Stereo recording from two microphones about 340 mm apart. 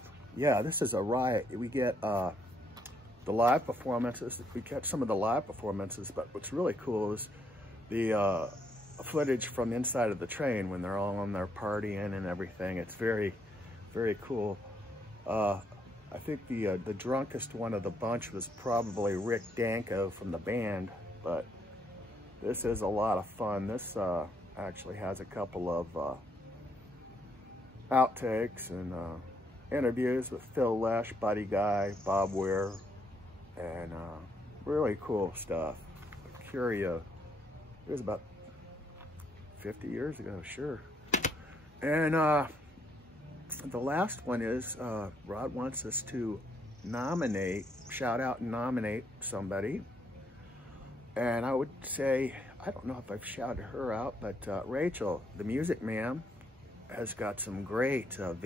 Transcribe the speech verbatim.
Yeah, this is a riot. We get uh, the live performances. We catch some of the live performances, but what's really cool is the uh, footage from inside of the train when they're all on their partying and everything. It's very, very cool. Uh, I think the uh, the drunkest one of the bunch was probably Rick Danko from the band, but this is a lot of fun. This uh, actually has a couple of uh, outtakes and uh, interviews with Phil Lesh, Buddy Guy, Bob Weir, and uh, really cool stuff. Curio, it was about fifty years ago, sure. And uh, the last one is, uh, Rod wants us to nominate, shout out and nominate somebody. And I would say, I don't know if I've shouted her out, but uh, Rachel, the Music Man, has got some great uh,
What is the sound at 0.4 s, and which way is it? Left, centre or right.
Speech, centre.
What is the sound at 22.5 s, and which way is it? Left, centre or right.
Speech, centre.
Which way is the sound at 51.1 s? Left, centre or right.
Centre.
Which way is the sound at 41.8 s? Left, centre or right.
Centre.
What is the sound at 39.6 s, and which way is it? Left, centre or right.
Speech, centre.